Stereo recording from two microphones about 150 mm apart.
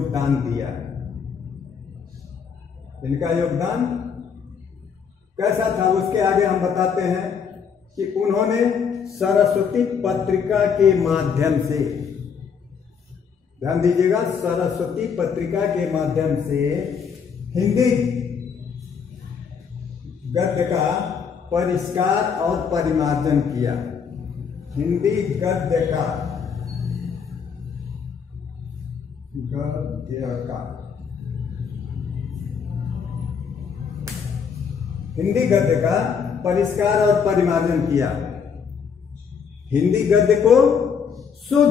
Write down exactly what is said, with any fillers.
योगदान दिया है। इनका योगदान कैसा था उसके आगे हम बताते हैं कि उन्होंने सरस्वती पत्रिका के माध्यम से, ध्यान दीजिएगा, सरस्वती पत्रिका के माध्यम से हिंदी गद्य का परिष्कार और परिमार्जन किया। हिंदी गद्य का गद्य का हिंदी गद्य का परिष्कार और परिमार्जन किया। हिंदी गद्य को शुद्ध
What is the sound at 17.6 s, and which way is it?
A man's voice, 20° right (ahead or behind).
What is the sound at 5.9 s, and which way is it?
A man's voice, 20° right (ahead or behind).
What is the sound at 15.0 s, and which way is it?
A man's voice, centre (ahead or behind).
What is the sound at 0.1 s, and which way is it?
A man's voice, 20° right (ahead or behind).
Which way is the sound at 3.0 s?
20° right (ahead or behind).